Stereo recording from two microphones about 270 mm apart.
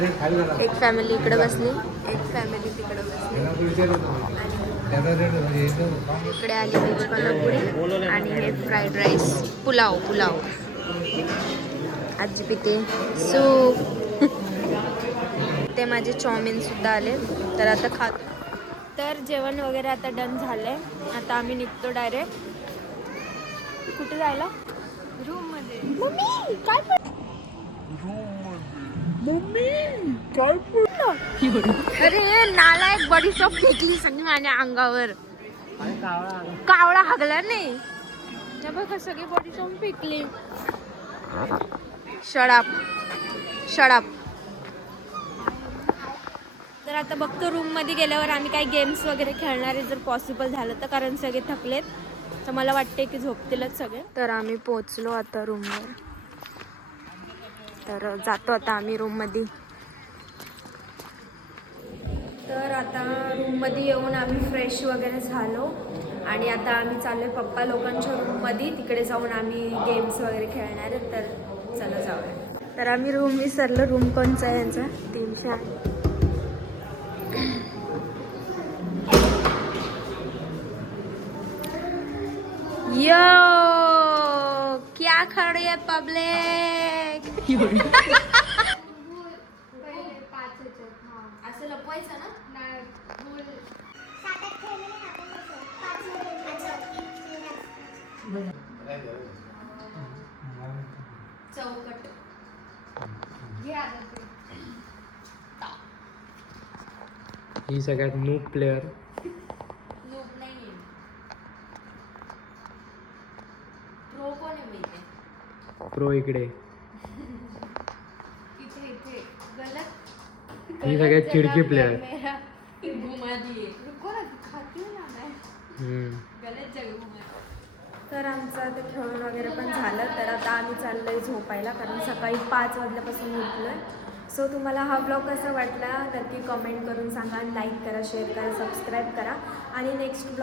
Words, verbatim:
एक फॅमिली इकडे बसली, एक फॅमिली तिकडे बसली. इकडे आली व्हेज कोल्हापुरी आणि हे फ्राईड राईस, पुलाव पुलाव आजी पिते सूप. ते माझे चाऊमिन सुद्धा आले, तर आता खात. तर जेवण वगैरे आता डन झालंय. आता आम्ही निघतो डायरेक्ट. कुठे जायला? रूम मध्ये. मम्मी काय पण मम्मी काय पण अरे नालायक बडी शॉप फेकली सगळी माझ्या अंगावर. कावळा हागला नाही बघ, सगळी बॉडी शॉप फेकली. शडाप शडाप. तर आता बघतो रूम मध्ये गेल्यावर आम्ही काही गेम्स वगैरे खेळणार आहे, जर पॉसिबल झालं तर, कारण सगळे थकलेत. तर मला वाटते की झोपतीलच सगळे. तर आम्ही पोहोचलो आता रूमवर. तर जातो आता आम्ही रूम मध्ये. तर आता रूम मध्ये येऊन आम्ही फ्रेश वगैरे झालो आणि आता आम्ही चाललोय पप्पा लोकांच्या रूम मध्ये. तिकडे जाऊन आम्ही गेम्स वगैरे खेळणार आहेत. तर चला जाऊया. तर आम्ही रूम विसरलो. रूम कोणचा आहे यांचा? तीनशे आठ. यो क्या खड़ी है पब्लिक. असं लपवायचं ना. चौकट ही सगळ्यात नूब प्लेयर. नूब नाही प्रो. कोण आहे माहिती? प्रो इकडे. इथे इथे गलत. ही सगळ्यात चिडकी प्लेयर. घुमा दिए कोण खाती ना मैं. गलत जगह घुमा. तर आमचं ते खेळून वगैरे पण झालं. तर आता आम्ही चाललोय झोपायला, कारण सकाळी पाच वाजल्यापासून उठलोय. सो तुम्हाला हा ब्लॉग कसा वाटला नक्की कमेंट करून सांगा. लाईक करा, शेअर करा, सबस्क्राईब करा आणि नेक्स्ट ब्लॉग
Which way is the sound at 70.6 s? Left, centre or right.
Centre.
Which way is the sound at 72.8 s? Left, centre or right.
Centre.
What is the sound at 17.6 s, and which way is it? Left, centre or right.
Speech, centre.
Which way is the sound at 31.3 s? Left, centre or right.
Centre.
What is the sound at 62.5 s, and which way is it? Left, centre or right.
A woman's voice, centre.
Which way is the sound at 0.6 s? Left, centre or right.
Centre.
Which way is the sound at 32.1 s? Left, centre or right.
Left.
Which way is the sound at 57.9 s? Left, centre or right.
Centre.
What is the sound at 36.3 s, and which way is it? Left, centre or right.
A woman's voice, centre.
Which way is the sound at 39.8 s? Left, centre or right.
Left.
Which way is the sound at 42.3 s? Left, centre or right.
Centre.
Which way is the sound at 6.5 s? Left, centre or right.
Centre.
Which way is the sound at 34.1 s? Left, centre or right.
Centre.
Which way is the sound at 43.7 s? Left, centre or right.
Centre.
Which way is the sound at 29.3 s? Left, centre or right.
Centre.